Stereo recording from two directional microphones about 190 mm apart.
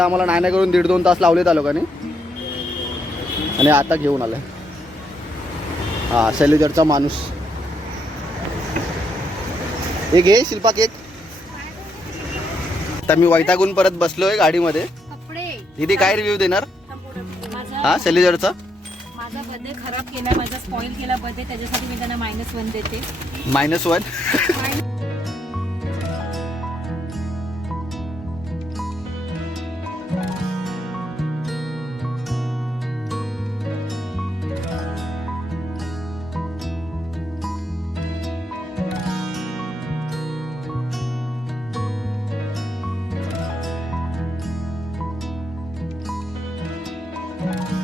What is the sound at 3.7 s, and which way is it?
Speech, 10° right (ahead or behind).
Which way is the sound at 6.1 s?
5° right (ahead or behind).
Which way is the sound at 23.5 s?
10° left (ahead or behind).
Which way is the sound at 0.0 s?
5° right (ahead or behind).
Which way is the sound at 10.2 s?
20° right (ahead or behind).